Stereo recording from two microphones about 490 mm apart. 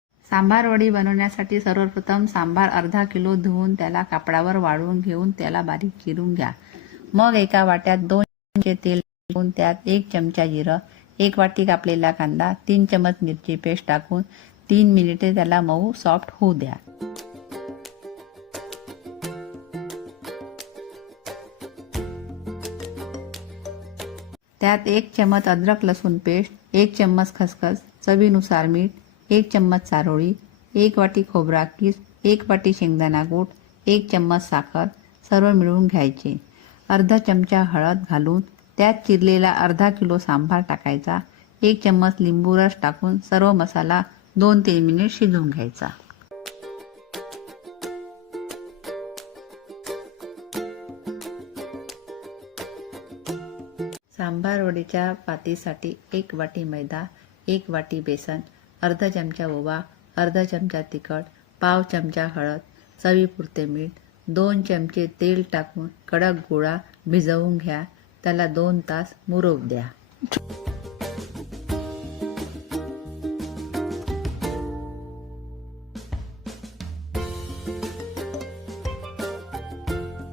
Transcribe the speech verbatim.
सांबार वडी बनवण्यासाठी सर्वप्रथम सांबार अर्धा किलो धुवून त्याला कापडावर वाळवून घेऊन त्याला बारीक चिरून घ्या. मग एका वाट्यात दोन चमचे तेल टाकून त्यात एक चमचा जिरं, एक वाटी कापलेला कांदा, तीन चमच मिरची पेस्ट टाकून तीन मिनिटे त्याला मऊ सॉफ्ट होऊ द्या. त्यात एक चमच अद्रक लसूण पेस्ट, एक चम्मच खसखस, चवीनुसार मीठ, एक चम्मच चारोळी, एक वाटी खोबरा किस, एक वाटी शेंगदाणा कूट, एक चम्मच साखर सर्व मिळवून घ्यायचे. अर्धा चमचा हळद घालून त्यात चिरलेला अर्धा किलो सांबार टाकायचा. एक चम्मच लिंबू रस टाकून सर्व मसाला दोन तीन मिनिट शिजवून घ्यायचा. सांबार वडीच्या पातीसाठी एक वाटी मैदा, एक वाटी बेसन, अर्धा चमचा ओवा, अर्धा चमचा तिखट, पाव चमचा हळद, चवीपुरते मीठ, दोन चमचे तेल टाकून कडक गोळा भिजवून घ्या. त्याला दोन तास मुरवू द्या.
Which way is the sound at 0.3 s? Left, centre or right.
Right.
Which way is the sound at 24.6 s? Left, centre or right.
Right.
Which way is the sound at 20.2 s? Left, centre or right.
Centre.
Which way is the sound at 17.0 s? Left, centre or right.
Centre.